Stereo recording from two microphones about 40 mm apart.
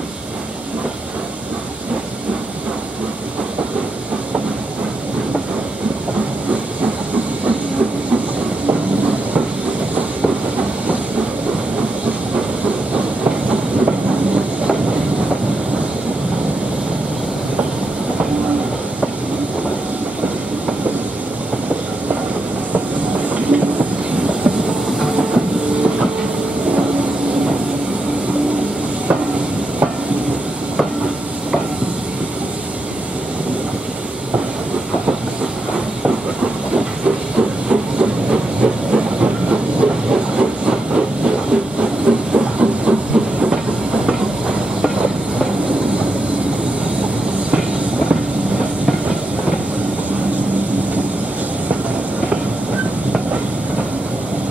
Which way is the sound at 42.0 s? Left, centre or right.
Right.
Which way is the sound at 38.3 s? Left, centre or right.
Right.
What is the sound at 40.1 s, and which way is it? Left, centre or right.
Hiss, right.